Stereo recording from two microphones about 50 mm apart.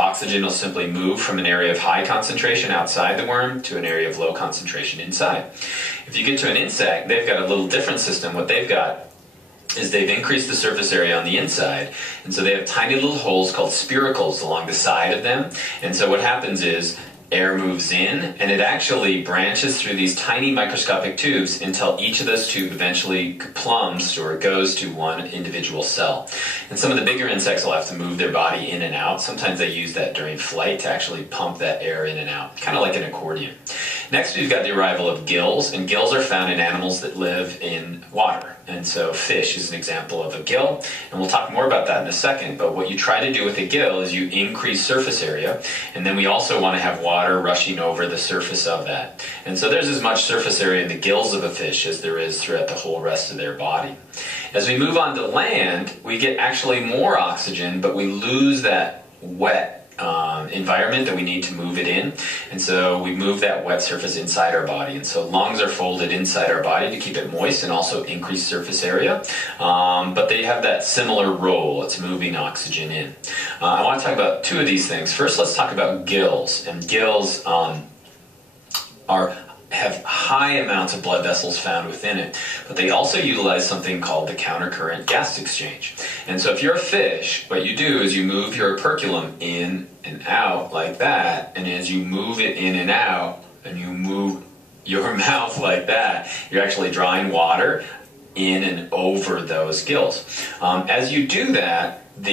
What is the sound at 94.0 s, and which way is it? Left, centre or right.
Speech, right.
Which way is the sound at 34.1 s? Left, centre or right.
Right.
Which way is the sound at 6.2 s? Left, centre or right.
Right.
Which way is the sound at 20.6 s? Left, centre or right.
Right.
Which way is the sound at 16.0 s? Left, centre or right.
Right.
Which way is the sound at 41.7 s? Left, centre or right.
Right.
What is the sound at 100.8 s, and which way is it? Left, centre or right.
Speech, right.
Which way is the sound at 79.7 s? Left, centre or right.
Right.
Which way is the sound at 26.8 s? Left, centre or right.
Right.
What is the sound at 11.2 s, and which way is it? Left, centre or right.
Speech, right.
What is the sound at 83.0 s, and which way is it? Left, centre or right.
Speech, right.